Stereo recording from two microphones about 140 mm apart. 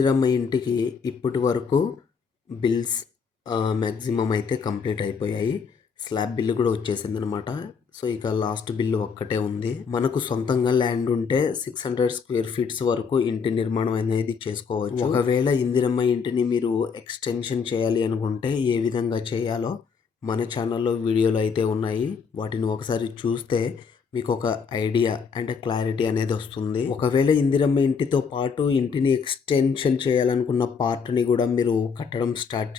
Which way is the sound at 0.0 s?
30° left (ahead or behind).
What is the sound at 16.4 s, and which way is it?
Speech, 35° left (ahead or behind).